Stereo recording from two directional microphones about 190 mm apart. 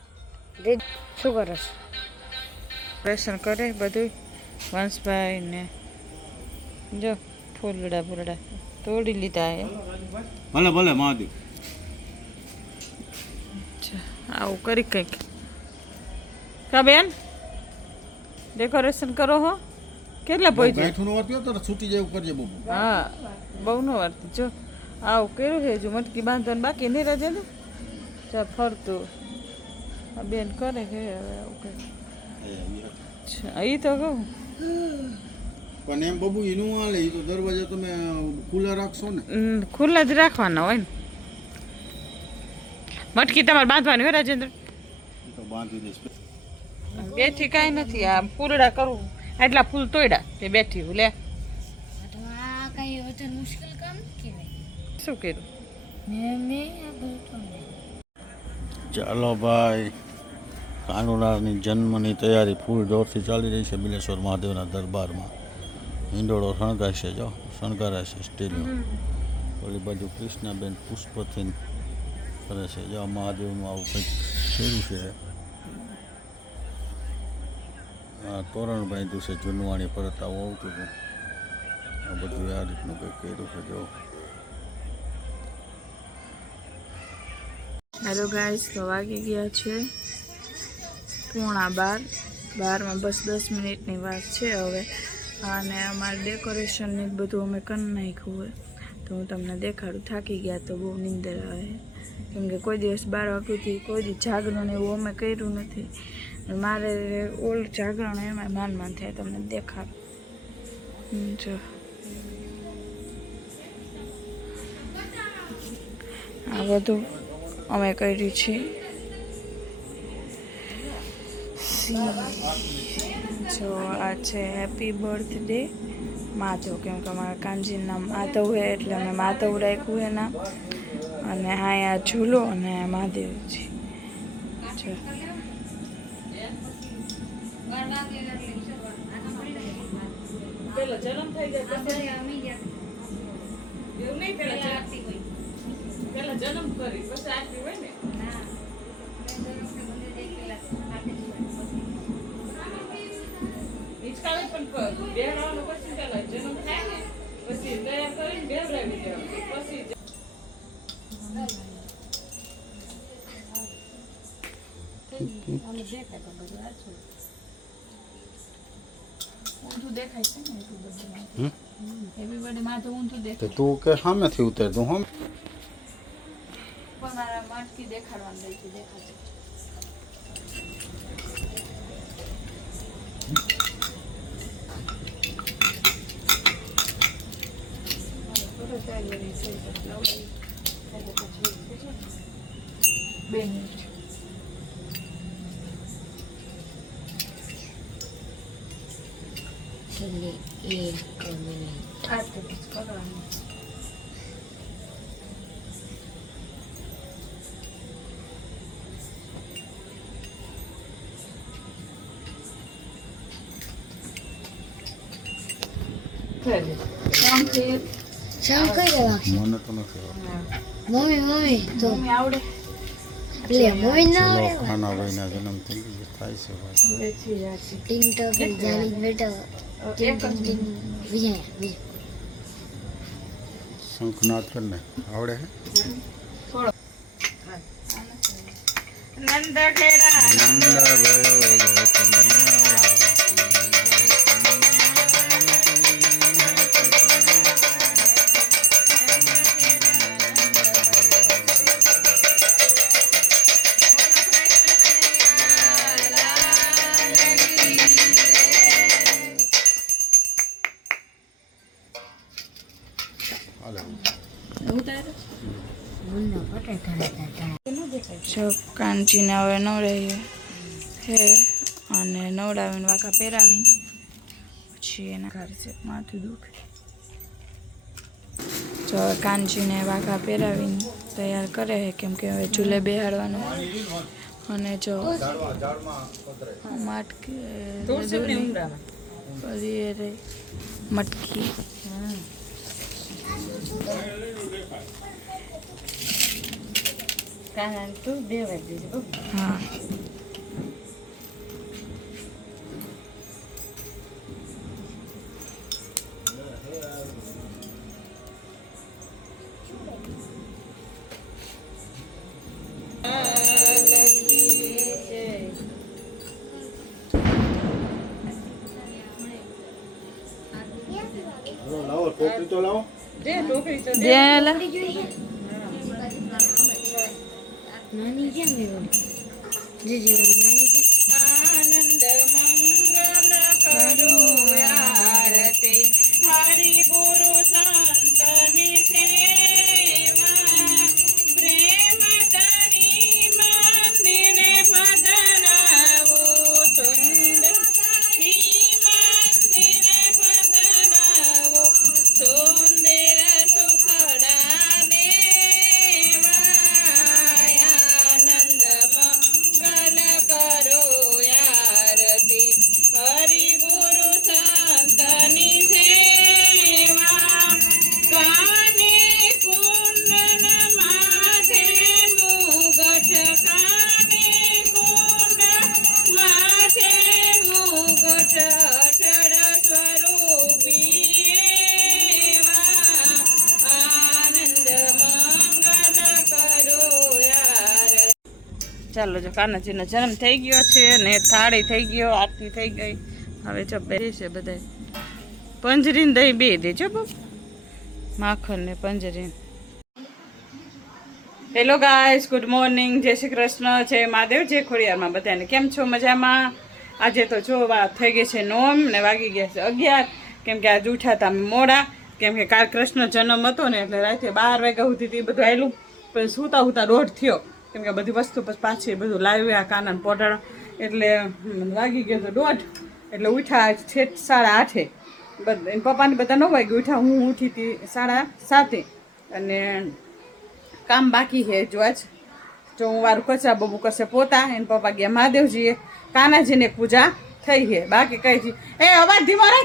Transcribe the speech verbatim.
શું કરસ? ઓપરેશન કરે બધું વંશભાઈ ને જો ફૂલડા ફૂલડા તોડી લીધા હે. ભલે ભલે મહાદેવ આવું કરી કંઈક કા બેન ડેકોરેશન કરો હો. કેટલા પૈસા ગાંઠુનો વર્ત્યો તો છૂટી જેવું કરજે બહુ. હા બહુ નો વર્ત જો આવું કર્યું છે. જો મટકી બાંધવાનું બાકી નહીં રહેજે ને ચા ફરતું આ બેન કરે છે હવે આવું કરે. એ તો કહું પણ એમ બબુ એનું હાલે એ તો દરવાજા તમે ખુલ્લા રાખશો ને? ખુલ્લા જ રાખવાના હોય ને. મટકી તમારે બાંધવાની હોય રાજેન્દ્ર? તો બાંધી દઈશ. બેઠી કાંઈ નથી આ ફૂલડા કરવું એટલા ફૂલ તોડ્યા તે બેઠી લે. મુશ્કેલ કામ કહેવાય. શું કર્યું? ચાલો ભાઈ કાનુડાની જન્મની તૈયારી ફૂલ જોરથી ચાલી રહી છે બિલેશ્વર મહાદેવના દરબારમાં. હિંડોળો શણગારશે જો શણગારે છે સ્ટીલનો. ઓલી બાજુ કૃષ્ણાબેન પુષ્પથી કરે છે જો મહાદેવનું આવું કંઈક કર્યું છે. આ તોરણ બાંધ્યું છે જૂનવાણી પરત આવું આવતું હતું. આ બધું આ રીતનું કંઈક કર્યું છે જો. હેલો ગાઈસ, તો વાગી ગયા છે પૂણા બાર. બારમાં બસ દસ મિનિટની વાત છે હવે. અને અમારે ડેકોરેશનની બધું અમે કરી નાખ્યું હોય તો હું તમને દેખાડું. થાકી ગયા તો બહુ નીંદર આવે કેમ કે કોઈ દિવસ બાર વાગ્યાથી કોઈ દિવસ જાગરણ એવું અમે કર્યું નથી. મારે ઓલ્ડ જાગરણ એમાં માન માન થાય તમને દેખાડું. જો આ બધું અમે કર્યું છે. જો આ છે હેપી બર્થડે માધવ કેમ કે અમારા કાનજીનું નામ માધવ છે એટલે અમે માધવ રાખ્યું એના. અને અહીંયા ઝૂલો અને મહાદેવ છે. જો તું કે સામેથી ઉતર તું હમ મારા મટકી દેખાડવાનું લઈ દેખાડે. બે મિનિટ એક મિનિટ આ તો કરવાનું. શામ કઈ રાખશે મને તો નથી મમ્મી મમ્મી તો મમ્મી આવડે લે મમ્મી ના આવડે. ખાના ભાઈના જન્મ થઈ ગયો થાય છે ભાઈ. ટિંગ ટોક જાલી બેટા એક જ વિજય વિજય શંખનાદ કરને આવડે હે થોડો. નંદ ઘેરા નંદ કાનજીને હવે નવડાવીએ હે અને નવડાવીને વાંકા પહેરાવીને પછી એના ઘર છે માથું દુખે. જો કાનજીને વાંકા પહેરાવીને તૈયાર કરે છે કેમ કે હવે ચૂલે બેહાડવાનું. અને જો માટકી બધી રે મટકી હા ટોકરી તો લાવો દે ટોકરી તો દે નાની કેમ એવડી જી જી નાની કે આનંદ મંગલ કરો આરતી હરિ ગુરુ સંતની સેવા પ્રેમ તરી મંદિરે પધરાવો સુંદર મંદિરે પધરાવો સુંદર સુખડા ચાલો જો કાનાજીનો જન્મ થઈ ગયો છે ને થાળી થઈ ગયો આરતી થઈ ગઈ. હવે જો બે છે બધા પંજરીને દહીં બે દેજો બાપ માખણ ને પંજરીને. હેલો ગાઈસ, ગુડ મોર્નિંગ, જય શ્રી કૃષ્ણ, જય મહાદેવ, જય ખોડિયારમાં બધાને. કેમ છો? મજામાં? આજે તો જો વાત થઈ ગઈ છે નોમ ને વાગી ગયા છે અગિયાર કેમ કે આજ ઉઠ્યા હતા મોડા કેમ કે કાલ કૃષ્ણ જન્મ હતો ને એટલે રાતે બાર વાગ્યા સુધી બધું આવેલું પછી સૂતા સૂતા દોઢ થયો કેમ કે બધી વસ્તુ પછી પાછી બધું લાવ્યા કાનાને પોટાડા એટલે વાગી ગયો તો દોઢ એટલે ઉઠ્યા છેક સાડા આઠે બધા પપ્પાને બધા ન વાગી ઉઠ્યા. હું ઉઠી હતી સાડા સાતે અને કામ બાકી છે જો આજ જો હું વારું કચરા બબુ કરશે પોતા એને પપ્પા ગયા મહાદેવજીએ કાનાજીને પૂજા થઈ છે બાકી કઈ છે એ અવાજ ધીમો રાખ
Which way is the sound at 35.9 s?
45° right (ahead or behind).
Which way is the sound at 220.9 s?
25° right (ahead or behind).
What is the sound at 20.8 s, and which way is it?
Speech, 65° right (ahead or behind).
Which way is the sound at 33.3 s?
5° left (ahead or behind).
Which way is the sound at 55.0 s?
5° left (ahead or behind).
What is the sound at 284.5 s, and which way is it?
Speech, centre (ahead or behind).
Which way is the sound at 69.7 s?
10° right (ahead or behind).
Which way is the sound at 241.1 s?
15° right (ahead or behind).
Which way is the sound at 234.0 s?
5° left (ahead or behind).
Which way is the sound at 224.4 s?
10° left (ahead or behind).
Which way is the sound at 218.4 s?
20° right (ahead or behind).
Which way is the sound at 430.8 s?
20° left (ahead or behind).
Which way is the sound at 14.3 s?
15° left (ahead or behind).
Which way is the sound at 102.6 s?
10° left (ahead or behind).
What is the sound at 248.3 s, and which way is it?
Bell, 30° right (ahead or behind).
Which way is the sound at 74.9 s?
15° right (ahead or behind).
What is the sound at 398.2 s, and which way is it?
Speech, 5° left (ahead or behind).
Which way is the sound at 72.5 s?
Centre (ahead or behind).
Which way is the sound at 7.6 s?
Centre (ahead or behind).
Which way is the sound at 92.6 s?
5° left (ahead or behind).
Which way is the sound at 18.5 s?
10° left (ahead or behind).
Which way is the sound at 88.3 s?
10° left (ahead or behind).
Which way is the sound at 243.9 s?
20° right (ahead or behind).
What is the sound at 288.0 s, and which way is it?
Speech, 60° left (ahead or behind).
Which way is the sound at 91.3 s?
10° left (ahead or behind).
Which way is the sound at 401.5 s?
5° left (ahead or behind).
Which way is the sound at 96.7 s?
15° left (ahead or behind).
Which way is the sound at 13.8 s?
35° left (ahead or behind).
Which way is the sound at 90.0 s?
45° right (ahead or behind).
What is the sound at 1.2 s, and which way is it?
Speech, centre (ahead or behind).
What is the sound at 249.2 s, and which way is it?
Music, 20° right (ahead or behind).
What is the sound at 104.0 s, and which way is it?
A woman's voice, 15° left (ahead or behind).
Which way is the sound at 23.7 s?
15° left (ahead or behind).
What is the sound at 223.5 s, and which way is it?
Speech, 25° right (ahead or behind).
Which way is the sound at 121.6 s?
15° left (ahead or behind).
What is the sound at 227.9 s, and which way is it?
Speech, 25° right (ahead or behind).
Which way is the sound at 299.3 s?
5° right (ahead or behind).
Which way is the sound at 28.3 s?
15° left (ahead or behind).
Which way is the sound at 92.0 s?
45° right (ahead or behind).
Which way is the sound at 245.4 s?
30° right (ahead or behind).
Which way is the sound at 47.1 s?
5° left (ahead or behind).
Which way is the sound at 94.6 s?
45° right (ahead or behind).